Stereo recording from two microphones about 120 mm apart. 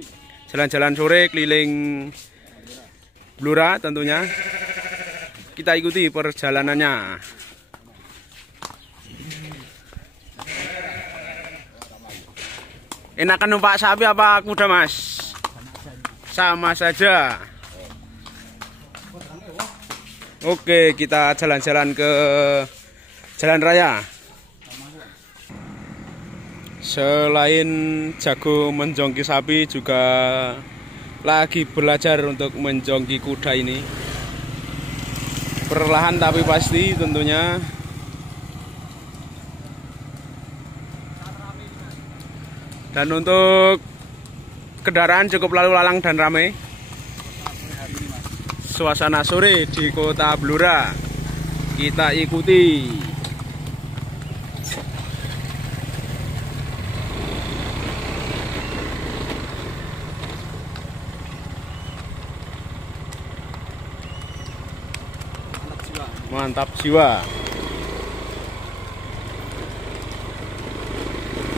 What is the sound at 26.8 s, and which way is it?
Mantra, 35° right (ahead or behind).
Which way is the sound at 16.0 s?
15° right (ahead or behind).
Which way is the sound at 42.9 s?
30° right (ahead or behind).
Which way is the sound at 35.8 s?
30° right (ahead or behind).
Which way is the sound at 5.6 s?
10° right (ahead or behind).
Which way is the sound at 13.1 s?
20° right (ahead or behind).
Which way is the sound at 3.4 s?
15° right (ahead or behind).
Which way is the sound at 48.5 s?
15° right (ahead or behind).